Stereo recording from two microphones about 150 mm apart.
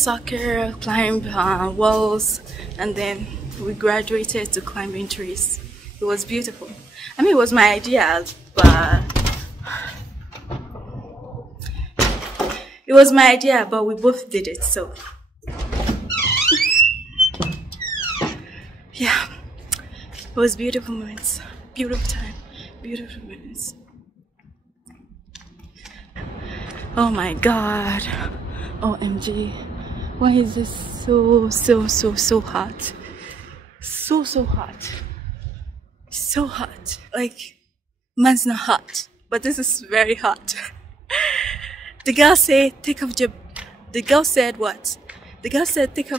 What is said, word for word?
soccer, climb uh, walls, and then we graduated to climbing trees. It was beautiful. I mean, it was my idea, but it was my idea, but we both did it, so yeah, it was beautiful moments, beautiful time, beautiful moments. Oh my god, O M G, why is this so so so so hot? So so hot, so hot. Like, man's not hot, but this is very hot. The girl said take off your the girl said what? The girl said take off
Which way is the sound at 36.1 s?
Centre (ahead or behind).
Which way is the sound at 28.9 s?
30° right (ahead or behind).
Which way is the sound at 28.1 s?
5° left (ahead or behind).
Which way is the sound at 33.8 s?
15° right (ahead or behind).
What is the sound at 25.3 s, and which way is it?
Computer keyboard, 5° right (ahead or behind).